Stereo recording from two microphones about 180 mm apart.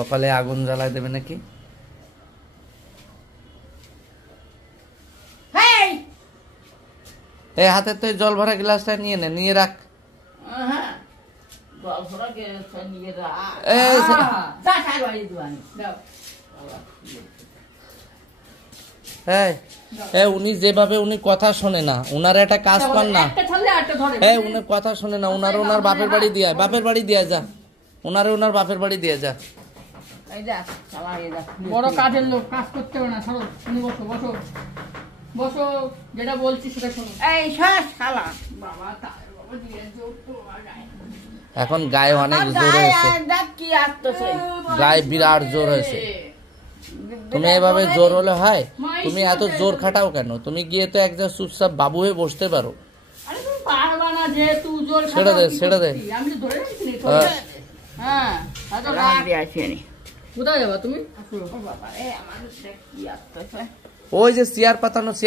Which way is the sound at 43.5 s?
20° right (ahead or behind).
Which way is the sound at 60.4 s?
20° right (ahead or behind).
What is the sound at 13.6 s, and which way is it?
A woman's voice, 20° right (ahead or behind).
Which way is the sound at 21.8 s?
30° right (ahead or behind).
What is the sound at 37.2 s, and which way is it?
A child's voice, 10° right (ahead or behind).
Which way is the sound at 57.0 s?
20° right (ahead or behind).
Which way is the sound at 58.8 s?
15° right (ahead or behind).